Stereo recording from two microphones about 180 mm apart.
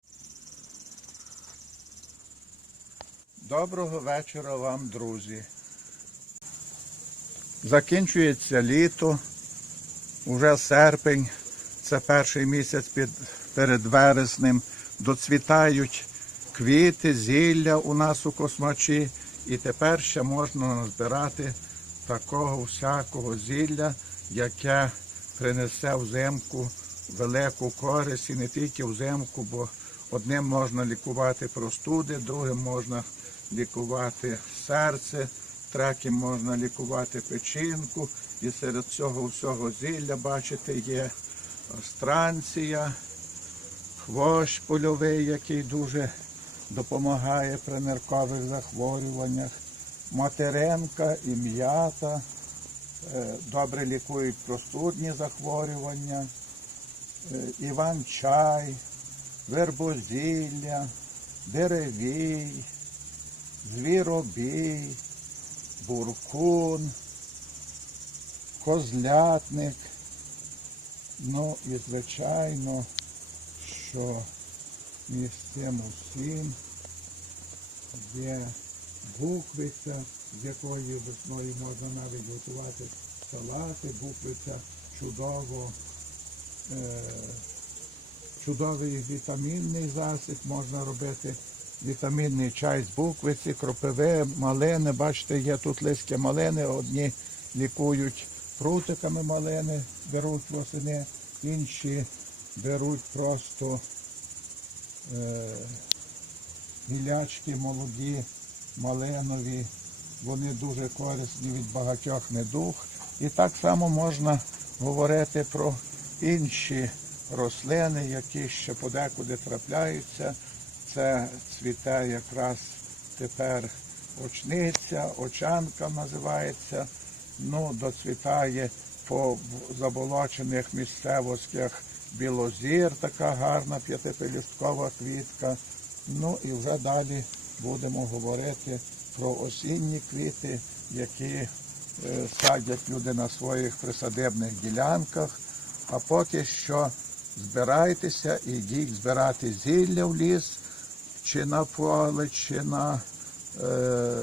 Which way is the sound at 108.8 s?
40° right (ahead or behind).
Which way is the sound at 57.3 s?
25° right (ahead or behind).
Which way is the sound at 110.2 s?
45° right (ahead or behind).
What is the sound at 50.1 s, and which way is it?
Speech, 20° right (ahead or behind).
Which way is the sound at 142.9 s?
10° right (ahead or behind).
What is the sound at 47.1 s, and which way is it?
Cricket, 15° right (ahead or behind).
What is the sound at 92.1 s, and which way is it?
Cricket, 20° right (ahead or behind).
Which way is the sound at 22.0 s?
5° right (ahead or behind).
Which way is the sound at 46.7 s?
25° right (ahead or behind).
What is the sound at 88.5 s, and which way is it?
Insect, 40° right (ahead or behind).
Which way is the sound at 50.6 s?
25° right (ahead or behind).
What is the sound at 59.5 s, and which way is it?
Speech, 20° right (ahead or behind).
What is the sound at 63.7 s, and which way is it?
Speech, 15° right (ahead or behind).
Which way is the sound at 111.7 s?
30° right (ahead or behind).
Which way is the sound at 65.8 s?
35° right (ahead or behind).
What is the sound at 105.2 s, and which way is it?
Insect, 45° right (ahead or behind).